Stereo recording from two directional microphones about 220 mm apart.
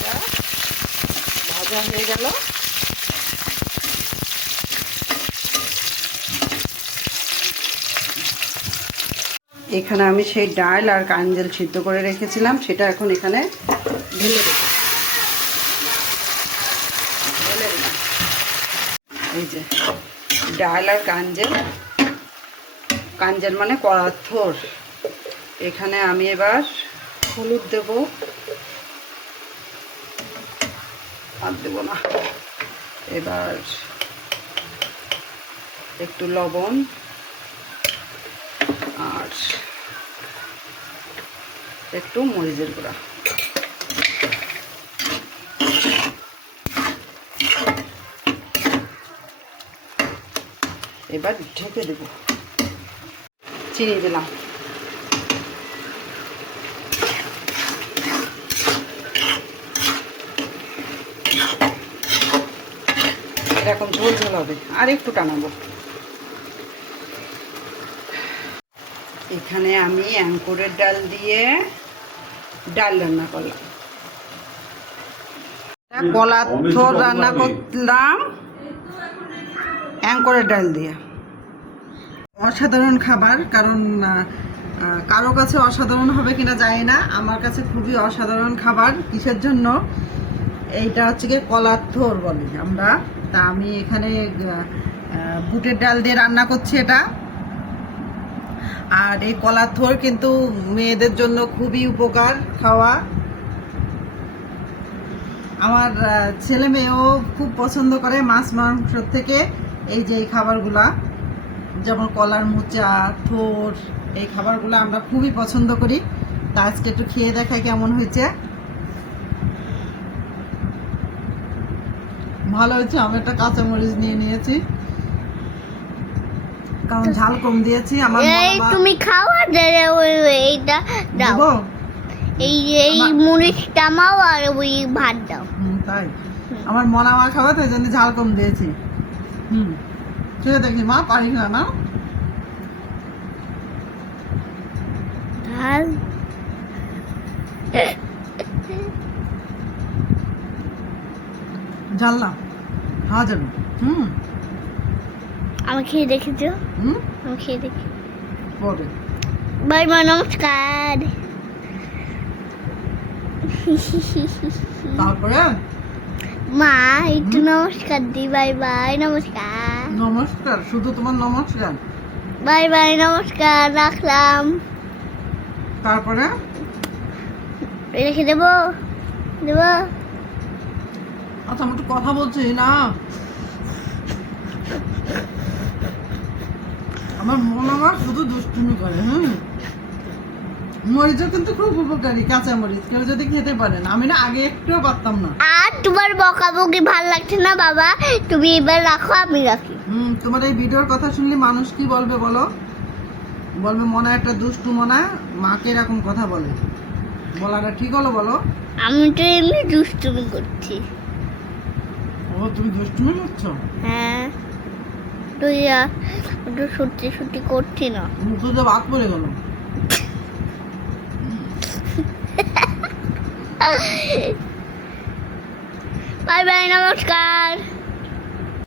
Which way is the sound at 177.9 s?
5° left (ahead or behind).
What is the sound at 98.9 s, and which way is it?
Speech, 50° left (ahead or behind).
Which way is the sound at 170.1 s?
15° left (ahead or behind).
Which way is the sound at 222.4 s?
Centre (ahead or behind).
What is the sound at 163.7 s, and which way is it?
Speech, 10° right (ahead or behind).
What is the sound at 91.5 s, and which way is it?
Speech, 25° left (ahead or behind).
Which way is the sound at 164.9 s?
20° left (ahead or behind).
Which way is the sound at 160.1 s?
Centre (ahead or behind).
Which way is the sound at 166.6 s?
5° left (ahead or behind).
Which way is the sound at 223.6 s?
Centre (ahead or behind).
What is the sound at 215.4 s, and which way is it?
Speech, 5° right (ahead or behind).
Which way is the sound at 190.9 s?
15° left (ahead or behind).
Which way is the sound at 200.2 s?
15° left (ahead or behind).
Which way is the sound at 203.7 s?
20° left (ahead or behind).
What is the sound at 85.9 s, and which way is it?
Speech, 25° left (ahead or behind).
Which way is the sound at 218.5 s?
20° left (ahead or behind).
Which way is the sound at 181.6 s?
20° left (ahead or behind).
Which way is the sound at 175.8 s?
10° left (ahead or behind).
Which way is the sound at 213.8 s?
5° right (ahead or behind).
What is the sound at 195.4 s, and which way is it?
A child's voice, centre (ahead or behind).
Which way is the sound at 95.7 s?
55° left (ahead or behind).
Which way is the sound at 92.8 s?
15° left (ahead or behind).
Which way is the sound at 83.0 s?
50° left (ahead or behind).